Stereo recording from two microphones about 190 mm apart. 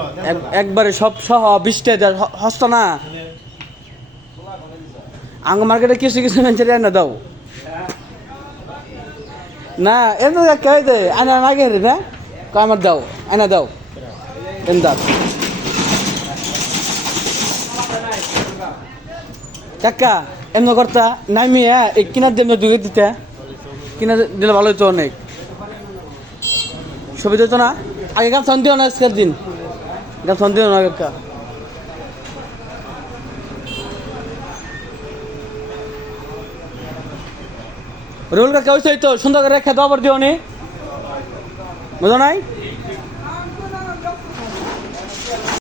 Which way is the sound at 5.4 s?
15° right (ahead or behind).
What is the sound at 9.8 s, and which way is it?
A man's voice, 20° right (ahead or behind).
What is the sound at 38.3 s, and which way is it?
A man's voice, 20° right (ahead or behind).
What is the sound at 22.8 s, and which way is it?
A man's voice, 10° right (ahead or behind).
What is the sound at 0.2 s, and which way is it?
A man's voice, 10° right (ahead or behind).